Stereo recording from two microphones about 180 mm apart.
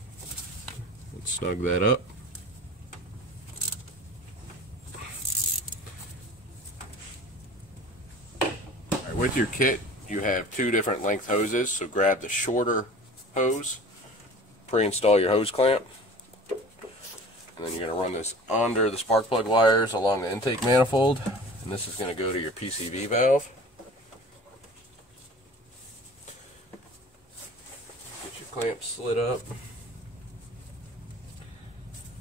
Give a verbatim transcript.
Let's snug that up. All right, with your kit, you have two different length hoses, so grab the shorter hose, pre-install your hose clamp, and then you're going to run this under the spark plug wires along the intake manifold, and this is going to go to your P C V valve. Get your clamp slid up.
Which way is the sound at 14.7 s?
35° left (ahead or behind).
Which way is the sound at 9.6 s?
45° left (ahead or behind).